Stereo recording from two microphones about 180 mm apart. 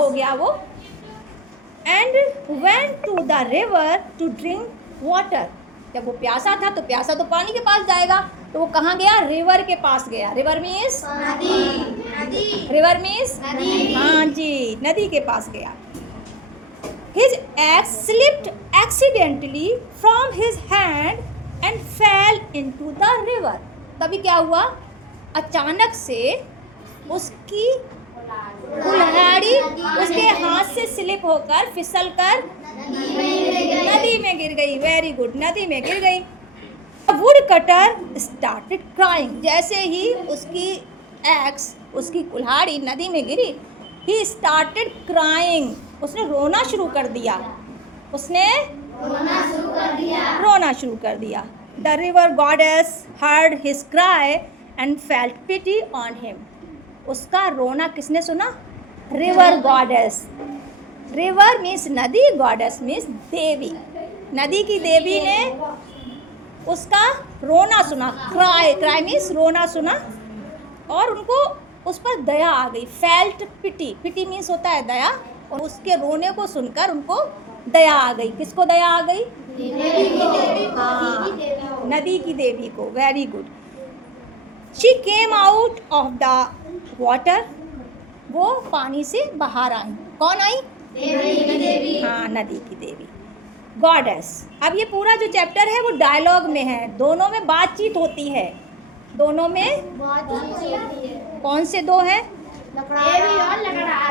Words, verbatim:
हो गया वो. And went to the river to drink water. जब वो प्यासा था तो प्यासा तो पानी के पास जाएगा, तो वो कहाँ गया? रिवर के पास गया. रिवर मीन्स नदी. रिवर मीन्स नदी. हाँ जी, नदी के पास गया. His axe slipped accidentally from his hand and fell into the river. तभी क्या हुआ? अचानक से उसकी कुल्हाड़ी उसके हाथ से स्लिप होकर फिसल कर नदी में गिर गई. वेरी गुड, नदी में गिर गई. Would cutter started crying. जैसे ही उसकी एक्स उसकी कुल्हाड़ी नदी में गिरी, ही स्टार्टेड क्राइंग. उसने रोना शुरू कर दिया. उसने रोना शुरू कर दिया. रोना शुरू कर दिया. The river goddess heard his cry and felt pity on him. उसका रोना किसने सुना? River goddess. रिवर मीन्स नदी, गॉडेस मीन्स देवी. नदी की देवी ने उसका रोना सुना. क्राई, क्राई मीन्स रोना सुना, और उनको उस पर दया आ गई. फेल्ट पिटी, पिटी मीन्स होता है दया, और उसके रोने को सुनकर उनको दया आ गई. किसको दया आ गई? हाँ, नदी की देवी को. Very good. She came out of the water. वो पानी से बाहर आई. कौन आई? देवी. हाँ, नदी की देवी, गॉडेस. अब ये पूरा जो चैप्टर है वो डायलॉग में है. दोनों में बातचीत होती है. दोनों में बातचीत. कौन से दो हैं?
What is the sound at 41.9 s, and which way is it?
A woman's voice, 25° right (ahead or behind).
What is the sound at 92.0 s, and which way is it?
A woman's voice, 35° right (ahead or behind).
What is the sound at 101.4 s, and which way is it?
A woman's voice, 35° right (ahead or behind).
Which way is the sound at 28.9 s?
45° right (ahead or behind).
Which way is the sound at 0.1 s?
35° right (ahead or behind).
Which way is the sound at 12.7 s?
30° right (ahead or behind).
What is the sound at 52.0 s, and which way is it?
A woman's voice, 40° right (ahead or behind).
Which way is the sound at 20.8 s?
35° right (ahead or behind).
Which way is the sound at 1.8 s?
40° right (ahead or behind).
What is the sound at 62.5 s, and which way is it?
A woman's voice, 30° right (ahead or behind).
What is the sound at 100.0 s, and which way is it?
A child's voice, 60° left (ahead or behind).